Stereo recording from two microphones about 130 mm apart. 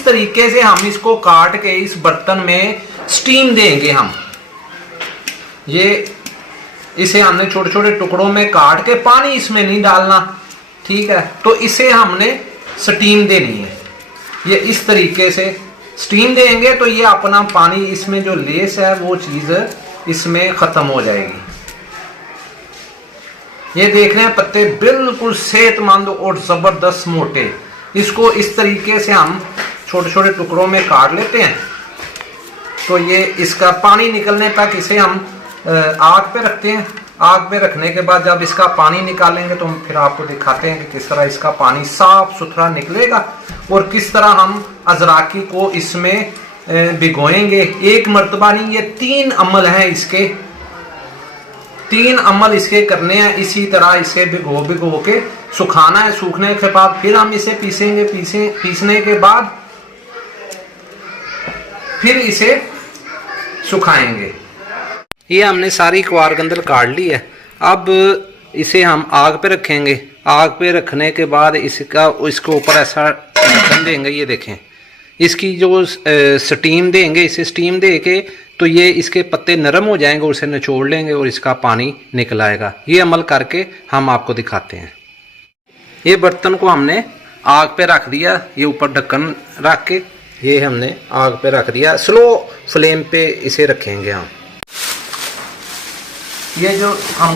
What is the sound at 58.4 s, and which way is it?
Speech, 30° right (ahead or behind).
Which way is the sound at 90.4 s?
30° right (ahead or behind).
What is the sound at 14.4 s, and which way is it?
Speech, 30° right (ahead or behind).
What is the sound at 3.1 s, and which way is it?
Speech, 45° right (ahead or behind).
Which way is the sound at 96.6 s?
30° right (ahead or behind).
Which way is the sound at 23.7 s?
30° right (ahead or behind).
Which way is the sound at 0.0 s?
25° right (ahead or behind).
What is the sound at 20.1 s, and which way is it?
Speech, 25° right (ahead or behind).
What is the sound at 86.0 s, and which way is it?
A man's voice, 10° right (ahead or behind).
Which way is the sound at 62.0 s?
20° right (ahead or behind).